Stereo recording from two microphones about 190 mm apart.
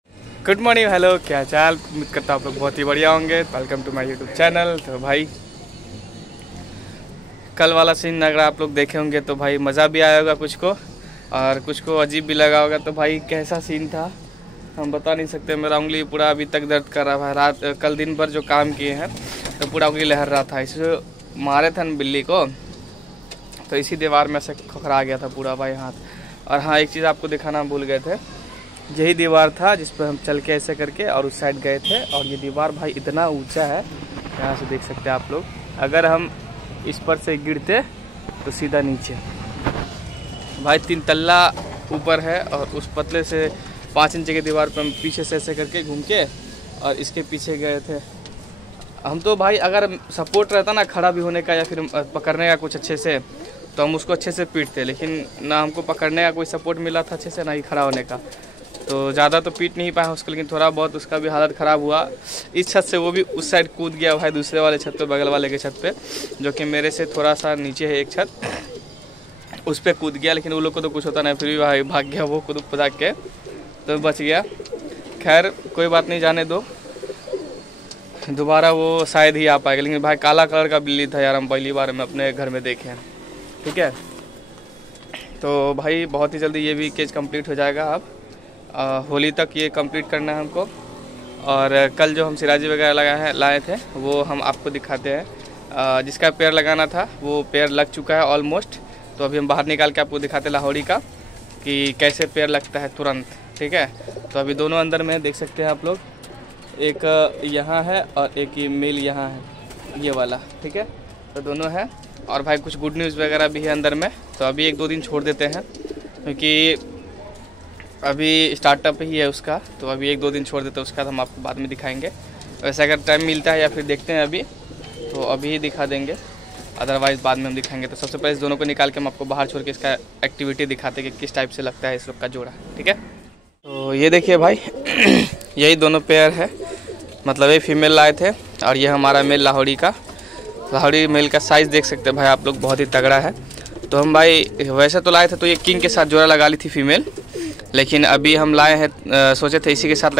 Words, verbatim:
Good morning, hello, क्या चाल। उम्मीद करता हूँ आप लोग बहुत ही बढ़िया होंगे। Welcome to my YouTube channel. तो भाई कल वाला सीन अगर आप लोग देखे होंगे तो भाई मज़ा भी आया होगा कुछ को, और कुछ को अजीब भी लगा होगा। तो भाई कैसा सीन था हम बता नहीं सकते। मेरा उंगली पूरा अभी तक दर्द कर रहा है। रात कल दिन भर जो काम किए हैं तो पूरा उंगली लहर रहा था। इसे मारे थे बिल्ली को तो इसी दीवार में से खखरा गया था पूरा भाई हाथ। और हाँ, एक चीज़ आपको दिखाना भूल गए थे, यही दीवार था जिस पर हम चल के ऐसे करके और उस साइड गए थे। और ये दीवार भाई इतना ऊंचा है, यहाँ से देख सकते हैं आप लोग। अगर हम इस पर से गिरते तो सीधा नीचे भाई तीन तल्ला ऊपर है। और उस पतले से पाँच इंच की दीवार पर हम पीछे से ऐसे करके घूम के और इसके पीछे गए थे हम। तो भाई अगर सपोर्ट रहता ना खड़ा भी होने का या फिर पकड़ने का कुछ अच्छे से, तो हम उसको अच्छे से पीटते। लेकिन ना हमको पकड़ने का कोई सपोर्ट मिला था अच्छे से, ना ही खड़ा होने का। तो ज़्यादा तो पीट नहीं पाया उसको, लेकिन थोड़ा बहुत उसका भी हालत ख़राब हुआ। इस छत से वो भी उस साइड कूद गया भाई, दूसरे वाले छत पे, बगल वाले के छत पे, जो कि मेरे से थोड़ा सा नीचे है एक छत, उस पर कूद गया। लेकिन वो लोग को तो कुछ होता नहीं, फिर भी भाई भाग गया वो कूद पदाक के, तो बच गया। खैर कोई बात नहीं, जाने दो, दोबारा वो शायद ही आ पाएगा। लेकिन भाई काला कलर का बिल्ली था यार, हम पहली बार में अपने घर में देखे हैं। ठीक है, तो भाई बहुत ही जल्दी ये भी केज कंप्लीट हो जाएगा। अब आ, होली तक ये कंप्लीट करना है हमको। और कल जो हम सिराजी वगैरह लगाए हैं लाए थे वो हम आपको दिखाते हैं। आ, जिसका पेड़ लगाना था वो पेड़ लग चुका है ऑलमोस्ट। तो अभी हम बाहर निकाल के आपको दिखाते हैं लाहौरी का कि कैसे पेड़ लगता है तुरंत। ठीक है, तो अभी दोनों अंदर में देख सकते हैं आप लोग, एक यहाँ है और एक ये मेल यहाँ है, ये वाला। ठीक है, तो दोनों है। और भाई कुछ गुड न्यूज़ वगैरह भी है अंदर में, तो अभी एक दो दिन छोड़ देते हैं क्योंकि अभी स्टार्टअप ही है उसका। तो अभी एक दो दिन छोड़ देते हैं, उसका हम आपको बाद में दिखाएंगे। वैसे अगर टाइम मिलता है या फिर देखते हैं अभी तो अभी ही दिखा देंगे, अदरवाइज़ बाद में हम दिखाएंगे। तो सबसे पहले इस दोनों को निकाल के हम आपको बाहर छोड़ के इसका एक्टिविटी दिखाते हैं कि किस टाइप से लगता है इस लोग का जोड़ा। ठीक है, तो ये देखिए भाई यही दोनों पेयर है, मतलब ये फीमेल लाए थे और ये हमारा मेल लाहौरी का। लाहौरी मेल का साइज़ देख सकते हैं भाई आप लोग, बहुत ही तगड़ा है। तो हम भाई वैसे तो लाए थे तो ये किंग के साथ जोड़ा लगा ली थी फीमेल, लेकिन अभी हम लाए हैं, सोचे थे इसी के साथ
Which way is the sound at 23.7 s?
5° right (ahead or behind).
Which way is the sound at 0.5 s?
Centre (ahead or behind).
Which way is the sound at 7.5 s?
5° right (ahead or behind).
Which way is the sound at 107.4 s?
25° right (ahead or behind).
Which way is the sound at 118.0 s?
Centre (ahead or behind).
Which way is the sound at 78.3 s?
Centre (ahead or behind).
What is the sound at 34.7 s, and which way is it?
Speech, 10° right (ahead or behind).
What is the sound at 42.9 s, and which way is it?
Speech, 5° right (ahead or behind).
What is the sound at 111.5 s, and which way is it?
Speech, 10° right (ahead or behind).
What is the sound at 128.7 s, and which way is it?
A man's voice, centre (ahead or behind).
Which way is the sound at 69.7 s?
Centre (ahead or behind).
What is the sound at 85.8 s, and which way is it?
Speech, centre (ahead or behind).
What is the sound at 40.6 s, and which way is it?
Speech, 5° right (ahead or behind).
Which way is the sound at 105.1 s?
20° right (ahead or behind).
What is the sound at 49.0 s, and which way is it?
Speech, 10° right (ahead or behind).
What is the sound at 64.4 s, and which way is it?
Speech, centre (ahead or behind).